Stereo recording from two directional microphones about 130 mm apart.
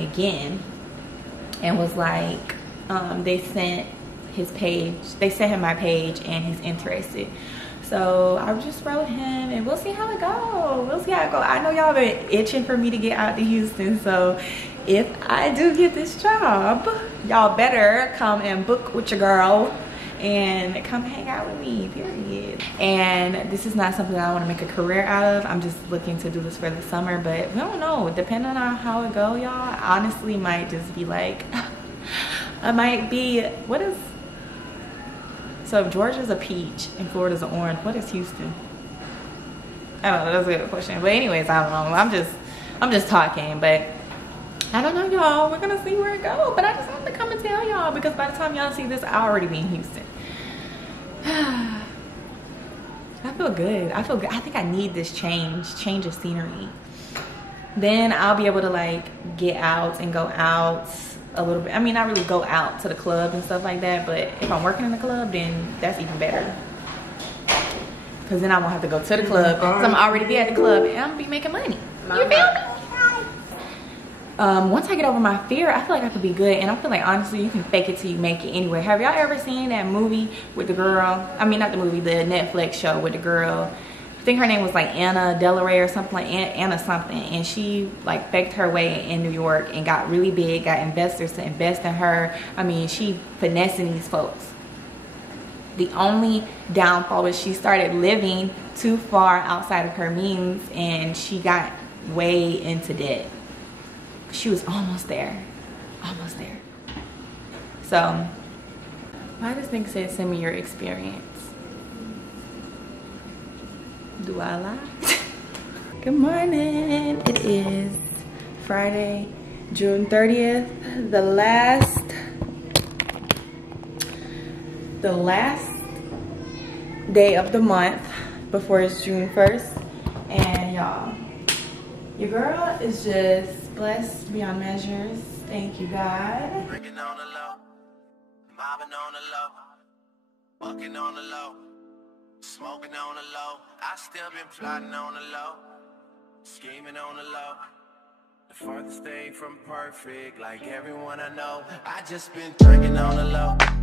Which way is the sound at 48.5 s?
10° right (ahead or behind).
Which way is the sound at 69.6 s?
15° left (ahead or behind).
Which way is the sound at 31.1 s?
5° right (ahead or behind).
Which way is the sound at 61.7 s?
Centre (ahead or behind).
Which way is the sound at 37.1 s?
10° right (ahead or behind).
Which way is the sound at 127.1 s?
10° left (ahead or behind).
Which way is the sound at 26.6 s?
5° right (ahead or behind).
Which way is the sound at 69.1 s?
Centre (ahead or behind).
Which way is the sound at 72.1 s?
15° left (ahead or behind).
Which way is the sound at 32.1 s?
Centre (ahead or behind).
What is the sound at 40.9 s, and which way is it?
A woman's voice, 10° right (ahead or behind).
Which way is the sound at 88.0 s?
5° right (ahead or behind).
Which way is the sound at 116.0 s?
5° left (ahead or behind).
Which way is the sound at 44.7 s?
5° right (ahead or behind).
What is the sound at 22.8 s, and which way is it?
A woman's voice, 10° right (ahead or behind).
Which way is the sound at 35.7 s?
5° right (ahead or behind).